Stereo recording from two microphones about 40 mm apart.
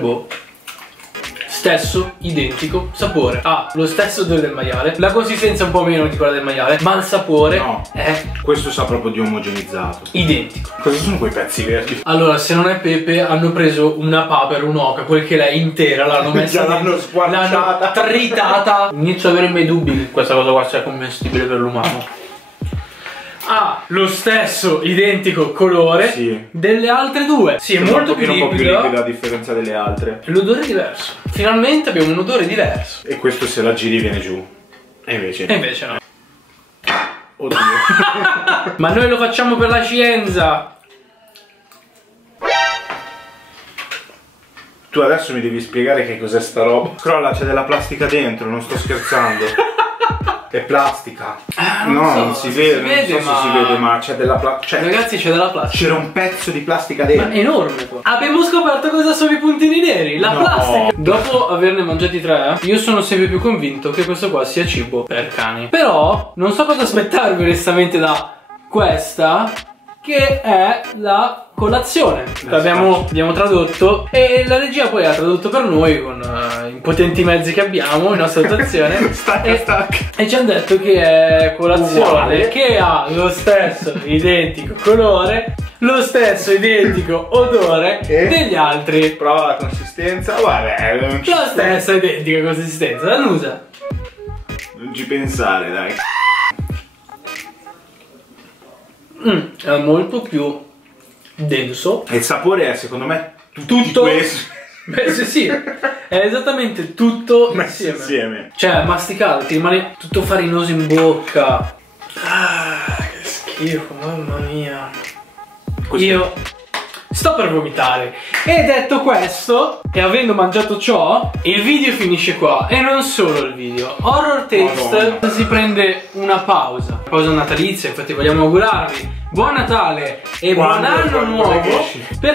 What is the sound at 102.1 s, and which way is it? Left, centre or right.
Speech, centre.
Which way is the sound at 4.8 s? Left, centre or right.
Centre.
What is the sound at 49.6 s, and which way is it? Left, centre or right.
Laughter, centre.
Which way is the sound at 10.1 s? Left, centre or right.
Centre.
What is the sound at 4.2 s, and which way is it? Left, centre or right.
Speech, right.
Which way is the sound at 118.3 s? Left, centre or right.
Right.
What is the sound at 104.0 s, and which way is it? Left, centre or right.
Speech, right.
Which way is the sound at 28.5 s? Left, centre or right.
Centre.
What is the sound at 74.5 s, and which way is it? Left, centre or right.
Speech, right.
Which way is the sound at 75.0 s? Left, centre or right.
Centre.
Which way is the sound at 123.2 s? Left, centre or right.
Centre.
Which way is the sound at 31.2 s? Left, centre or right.
Centre.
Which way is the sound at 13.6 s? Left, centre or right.
Right.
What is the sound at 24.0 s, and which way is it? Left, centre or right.
Speech, right.